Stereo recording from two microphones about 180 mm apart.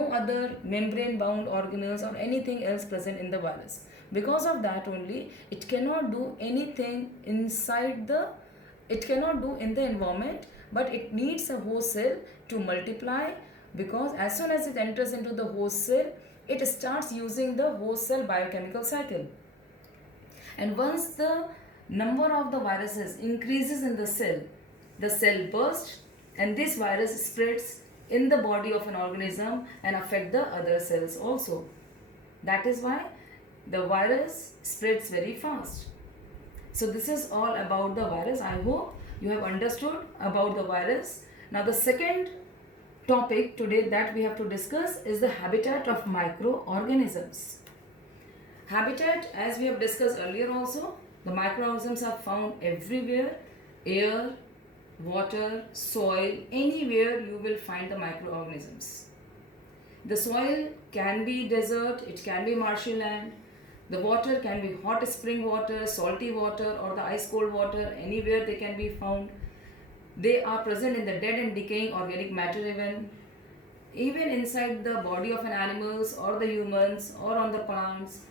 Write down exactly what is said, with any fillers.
other membrane bound organelles or anything else present in the virus. Because of that only, it cannot do anything inside the, it cannot do in the environment, but it needs a host cell to multiply, because as soon as it enters into the host cell, it starts using the host cell biochemical cycle. And once the number of the viruses increases in the cell, the cell bursts and this virus spreads in the body of an organism and affect the other cells also. That is why the virus spreads very fast. So this is all about the virus. I hope you have understood about the virus. Now the second topic today that we have to discuss is the habitat of microorganisms. Habitat, as we have discussed earlier also, the microorganisms are found everywhere: air, water, soil, anywhere you will find the microorganisms. The soil can be desert, it can be marshy land. The water can be hot spring water, salty water, or the ice cold water. Anywhere they can be found. They are present in the dead and decaying organic matter even. Even inside the body of an animals or the humans or on the plants.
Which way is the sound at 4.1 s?
70° left (ahead or behind).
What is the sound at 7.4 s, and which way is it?
Speech, 65° left (ahead or behind).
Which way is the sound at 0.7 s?
65° left (ahead or behind).